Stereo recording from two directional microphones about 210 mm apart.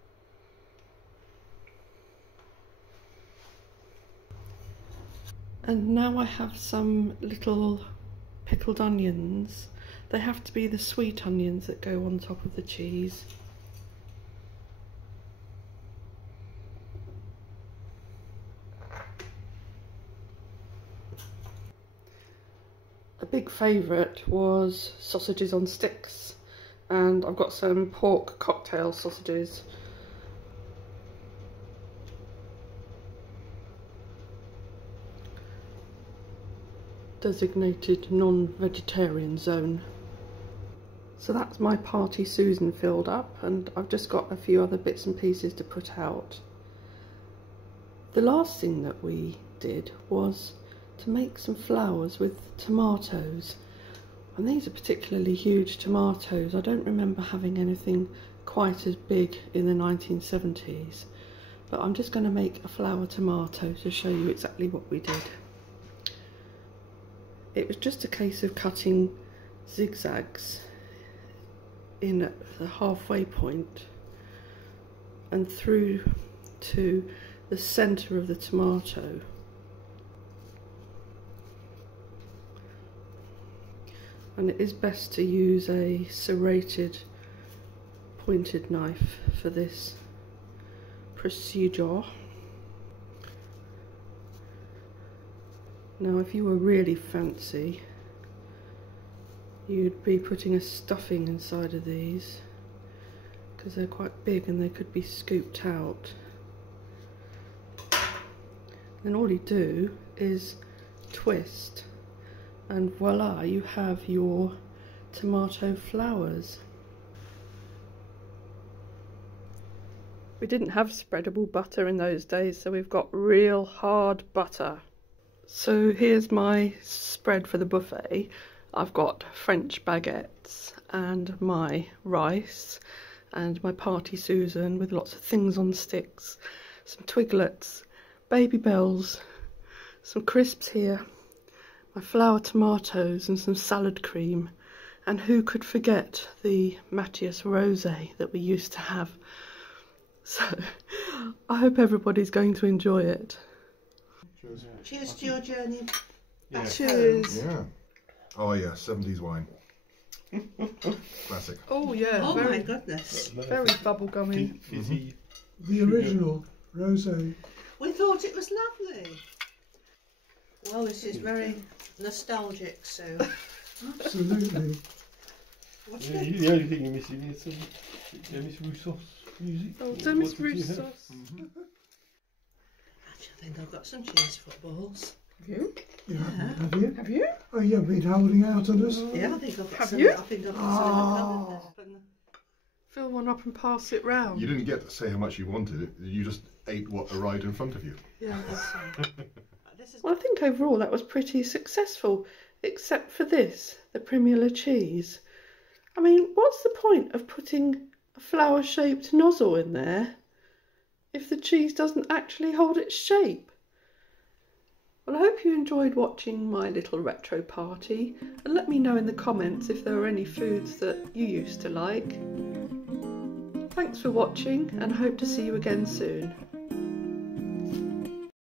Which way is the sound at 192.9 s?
55° left (ahead or behind).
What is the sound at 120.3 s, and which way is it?
Speech, 10° right (ahead or behind).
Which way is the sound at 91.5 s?
45° right (ahead or behind).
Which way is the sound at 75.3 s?
40° right (ahead or behind).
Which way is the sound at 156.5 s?
50° left (ahead or behind).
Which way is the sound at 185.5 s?
50° left (ahead or behind).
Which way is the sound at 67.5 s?
40° right (ahead or behind).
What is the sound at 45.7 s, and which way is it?
Speech, 20° right (ahead or behind).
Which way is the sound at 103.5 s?
40° right (ahead or behind).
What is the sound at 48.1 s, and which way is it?
Speech, 25° right (ahead or behind).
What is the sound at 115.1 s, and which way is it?
Speech, 35° right (ahead or behind).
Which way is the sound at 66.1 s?
45° right (ahead or behind).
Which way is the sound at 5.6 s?
35° right (ahead or behind).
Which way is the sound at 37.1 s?
20° right (ahead or behind).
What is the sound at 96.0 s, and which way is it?
Speech, 45° right (ahead or behind).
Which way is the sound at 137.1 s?
5° right (ahead or behind).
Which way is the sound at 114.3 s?
35° right (ahead or behind).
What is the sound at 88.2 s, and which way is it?
Speech, 40° right (ahead or behind).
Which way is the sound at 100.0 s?
45° right (ahead or behind).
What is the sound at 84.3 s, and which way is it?
Speech, 40° right (ahead or behind).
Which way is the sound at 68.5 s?
40° right (ahead or behind).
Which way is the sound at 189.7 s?
50° left (ahead or behind).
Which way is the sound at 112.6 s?
40° right (ahead or behind).